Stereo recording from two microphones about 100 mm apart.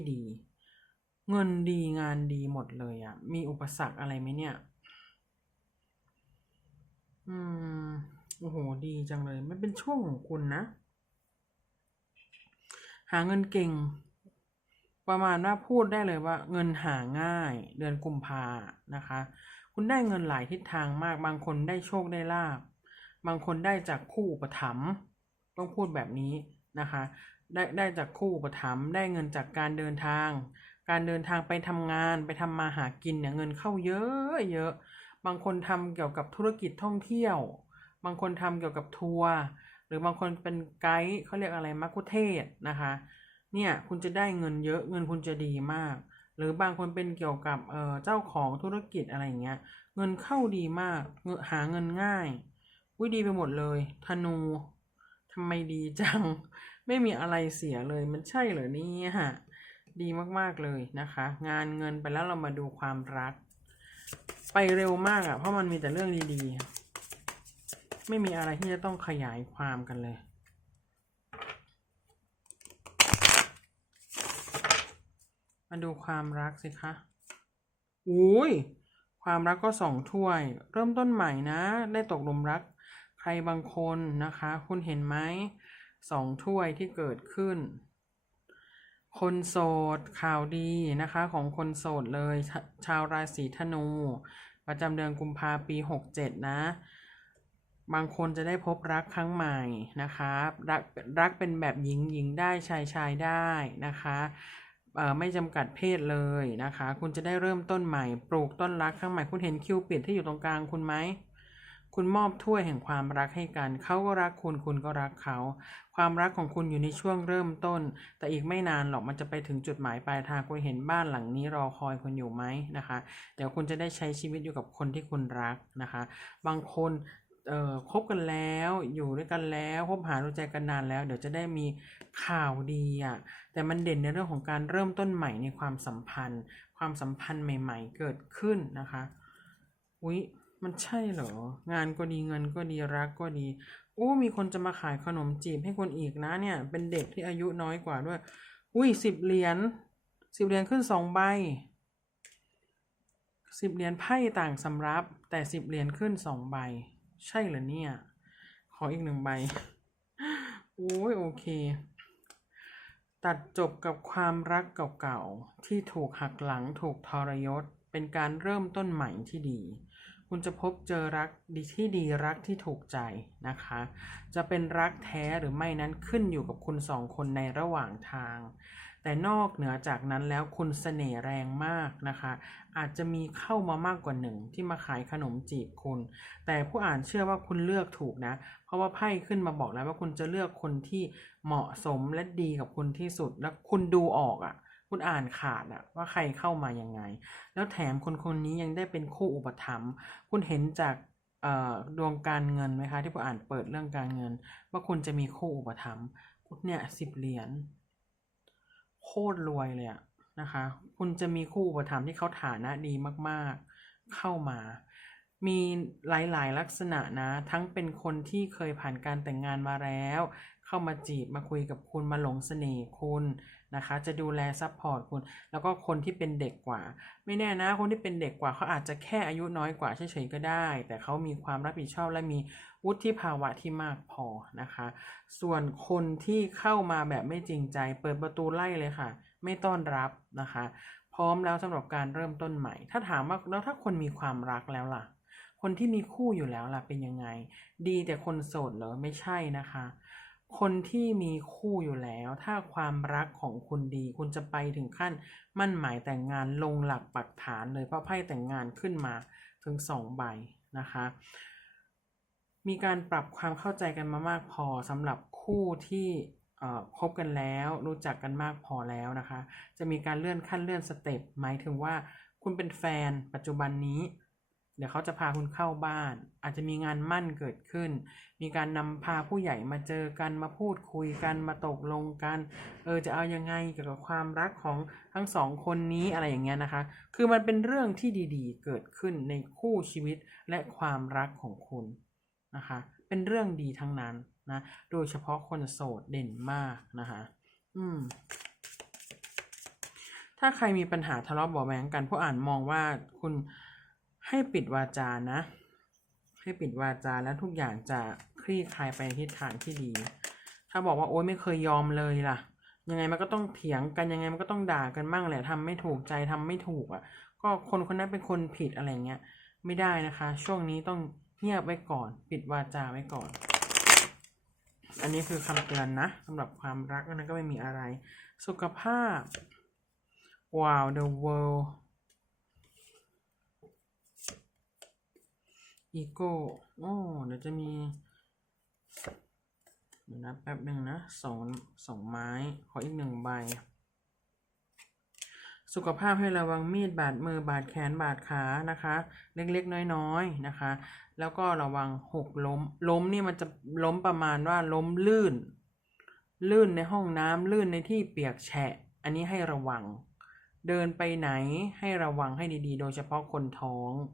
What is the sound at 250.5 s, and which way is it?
A woman's voice, 15° right (ahead or behind).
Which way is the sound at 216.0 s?
25° right (ahead or behind).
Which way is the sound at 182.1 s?
10° right (ahead or behind).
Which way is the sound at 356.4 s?
15° right (ahead or behind).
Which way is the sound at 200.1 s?
20° right (ahead or behind).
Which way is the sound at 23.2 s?
15° right (ahead or behind).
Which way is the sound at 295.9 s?
5° right (ahead or behind).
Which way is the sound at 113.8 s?
5° right (ahead or behind).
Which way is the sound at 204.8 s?
15° right (ahead or behind).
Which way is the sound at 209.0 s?
10° right (ahead or behind).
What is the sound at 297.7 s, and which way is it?
Speech, 35° right (ahead or behind).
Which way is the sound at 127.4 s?
20° right (ahead or behind).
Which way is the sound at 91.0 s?
10° right (ahead or behind).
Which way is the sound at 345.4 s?
15° right (ahead or behind).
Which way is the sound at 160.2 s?
10° right (ahead or behind).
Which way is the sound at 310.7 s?
20° right (ahead or behind).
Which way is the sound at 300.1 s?
20° right (ahead or behind).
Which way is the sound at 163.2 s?
15° right (ahead or behind).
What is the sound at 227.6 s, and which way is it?
Speech, 15° right (ahead or behind).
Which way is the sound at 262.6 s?
25° right (ahead or behind).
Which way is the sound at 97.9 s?
10° right (ahead or behind).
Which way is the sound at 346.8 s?
15° right (ahead or behind).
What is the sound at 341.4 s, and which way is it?
Speech, centre (ahead or behind).